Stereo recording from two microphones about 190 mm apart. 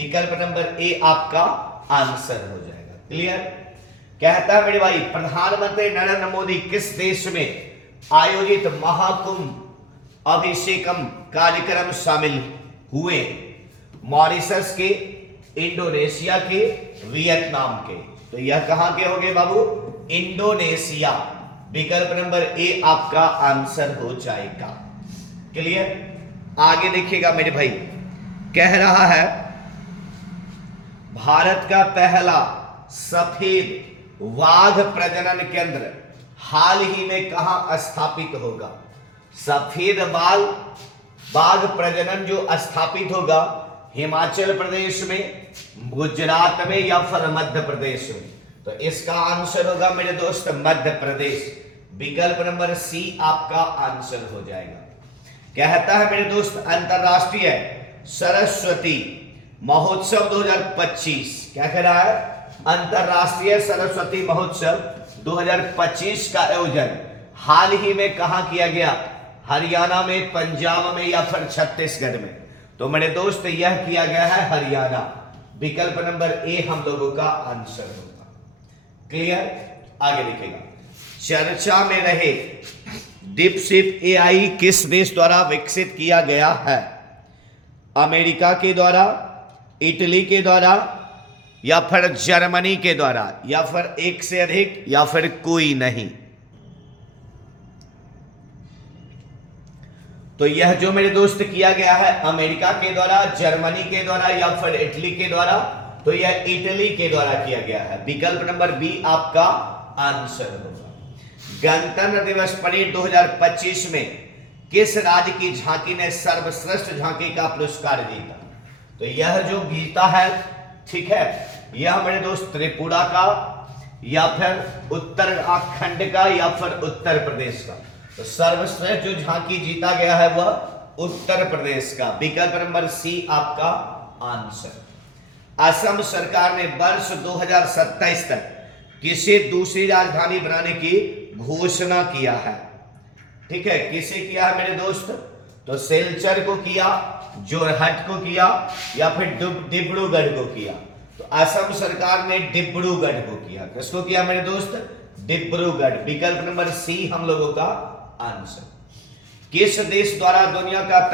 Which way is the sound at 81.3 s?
55° right (ahead or behind).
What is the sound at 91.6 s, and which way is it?
A man's voice, centre (ahead or behind).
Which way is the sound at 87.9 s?
25° right (ahead or behind).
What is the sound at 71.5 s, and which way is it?
Speech, 20° left (ahead or behind).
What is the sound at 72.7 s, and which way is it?
A man's voice, 5° left (ahead or behind).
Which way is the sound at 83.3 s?
60° right (ahead or behind).